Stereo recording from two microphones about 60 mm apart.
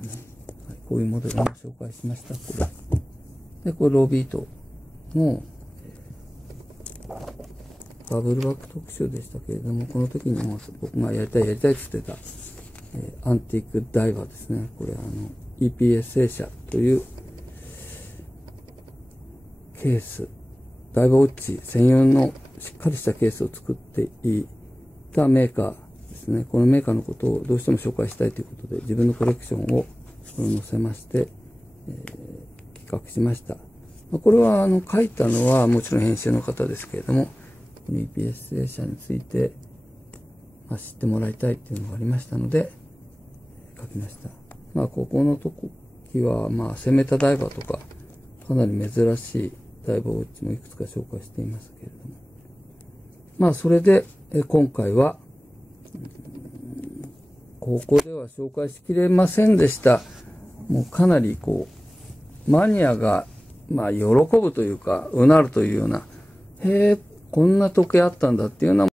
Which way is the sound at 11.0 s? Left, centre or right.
Left.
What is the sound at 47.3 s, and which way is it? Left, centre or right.
Speech, left.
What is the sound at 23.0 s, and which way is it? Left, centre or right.
Speech, left.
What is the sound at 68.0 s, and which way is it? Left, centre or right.
Speech, left.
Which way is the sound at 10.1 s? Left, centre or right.
Centre.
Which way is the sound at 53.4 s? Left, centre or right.
Left.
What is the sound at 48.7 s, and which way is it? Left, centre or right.
Speech, left.